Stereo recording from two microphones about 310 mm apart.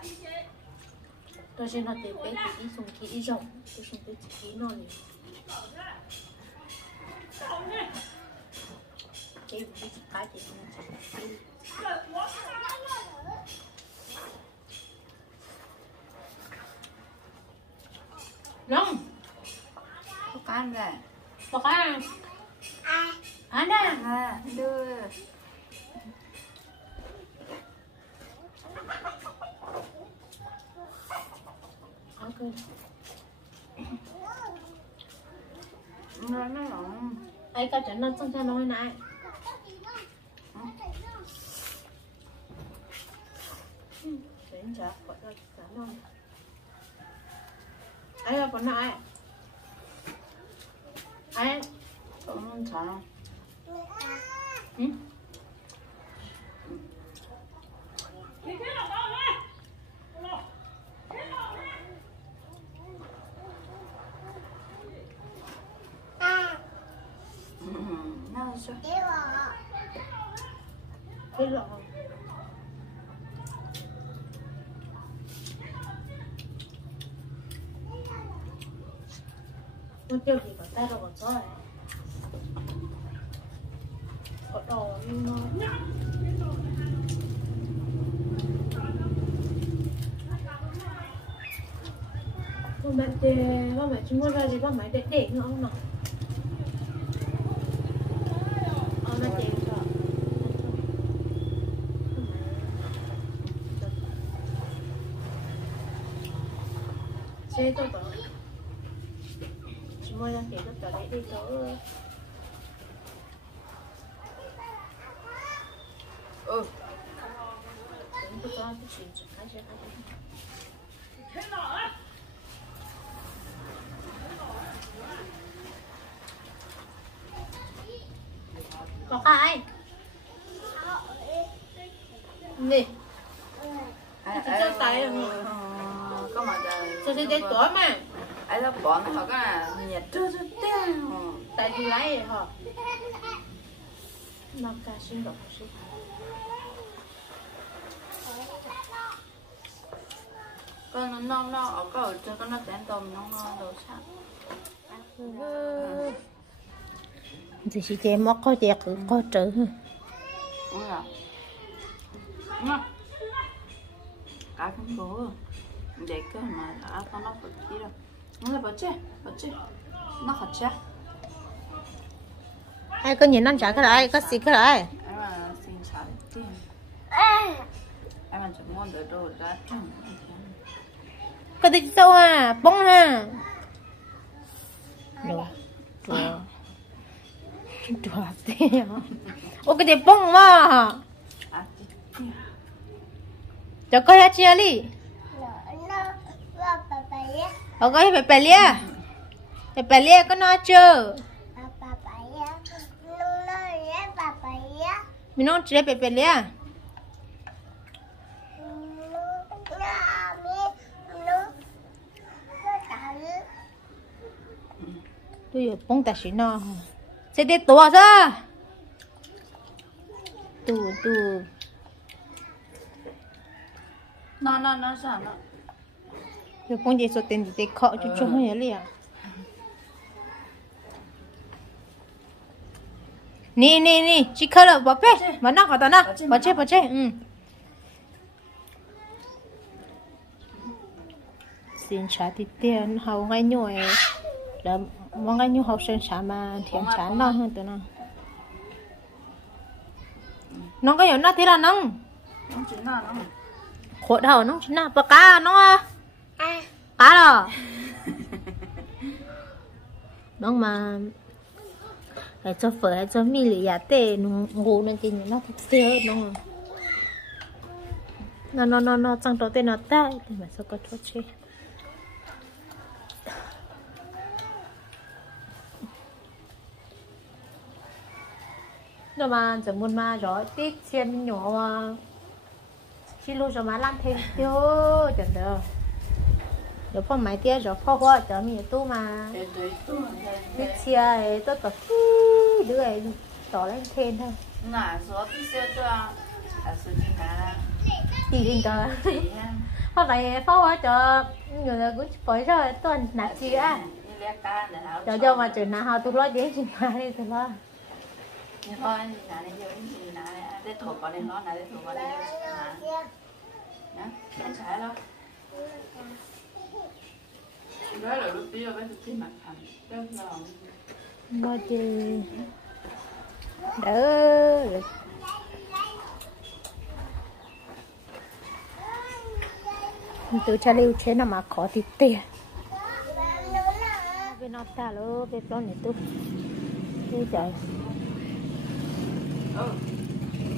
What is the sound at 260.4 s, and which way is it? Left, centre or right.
A woman's voice, centre.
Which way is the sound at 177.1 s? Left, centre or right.
Centre.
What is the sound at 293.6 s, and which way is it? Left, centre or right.
A woman's voice, centre.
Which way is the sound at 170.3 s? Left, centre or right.
Centre.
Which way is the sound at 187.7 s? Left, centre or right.
Centre.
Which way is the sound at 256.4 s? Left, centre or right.
Centre.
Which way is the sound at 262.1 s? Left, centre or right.
Centre.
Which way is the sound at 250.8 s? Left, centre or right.
Centre.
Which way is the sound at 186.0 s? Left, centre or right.
Centre.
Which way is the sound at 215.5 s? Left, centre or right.
Centre.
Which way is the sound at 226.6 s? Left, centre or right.
Centre.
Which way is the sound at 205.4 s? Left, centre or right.
Centre.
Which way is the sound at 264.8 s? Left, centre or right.
Centre.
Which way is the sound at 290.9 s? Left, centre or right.
Centre.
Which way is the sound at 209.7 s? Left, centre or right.
Centre.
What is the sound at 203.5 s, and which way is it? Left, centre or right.
Child singing, centre.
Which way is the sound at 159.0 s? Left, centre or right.
Centre.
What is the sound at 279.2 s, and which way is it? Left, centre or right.
A woman's voice, centre.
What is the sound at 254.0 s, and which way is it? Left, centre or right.
A woman's voice, centre.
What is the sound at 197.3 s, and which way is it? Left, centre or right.
A child's voice, centre.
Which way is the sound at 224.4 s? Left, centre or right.
Centre.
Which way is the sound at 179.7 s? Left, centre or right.
Left.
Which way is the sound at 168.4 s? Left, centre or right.
Centre.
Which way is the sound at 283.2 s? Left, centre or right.
Centre.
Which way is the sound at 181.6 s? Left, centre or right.
Centre.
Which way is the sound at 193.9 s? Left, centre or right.
Centre.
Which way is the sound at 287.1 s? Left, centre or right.
Centre.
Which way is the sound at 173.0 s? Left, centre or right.
Centre.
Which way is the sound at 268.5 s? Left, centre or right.
Centre.